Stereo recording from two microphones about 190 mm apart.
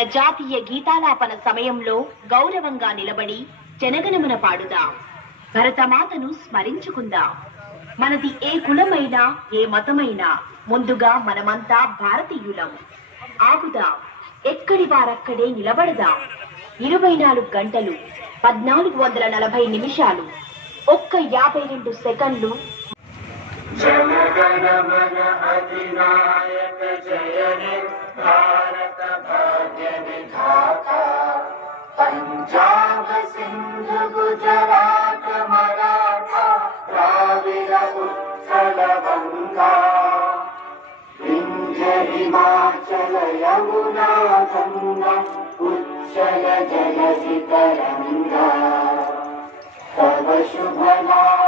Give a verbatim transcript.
జాతీయ గీతాలాపన సమయంలో గౌరవంగా నిలబడి జనగణమన పాడుదాం. భరతమాతను స్మరించుకుందాం. మనది ఏ కులమైనా ఏ మతమైనా ముందుగా మనమంతా భారతీయులం. ఆగుదాం, ఎక్కడి వారక్కడే నిలబడదాం. ఇరవై నాలుగు గంటలు పద్నాలుగు వందల నలభై నిమిషాలు ఒక్క యాభై రెండు సెకండ్లు. జనగణమన అధినాయక జయ హే భారత భాగ్య విధాత. పంజాబ సింధు గుజరాత మరాఠా ద్రావిడ ఉత్కళ గంగా వింధ్య హిమాచల యమునా గంగా ఉచ్చల జలధి తరంగా. తవ శుభ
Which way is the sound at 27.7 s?
70° right (ahead or behind).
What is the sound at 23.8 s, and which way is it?
Mantra, 75° right (ahead or behind).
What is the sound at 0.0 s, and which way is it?
A woman's voice, 40° right (ahead or behind).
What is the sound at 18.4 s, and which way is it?
A woman's voice, 35° right (ahead or behind).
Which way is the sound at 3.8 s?
60° right (ahead or behind).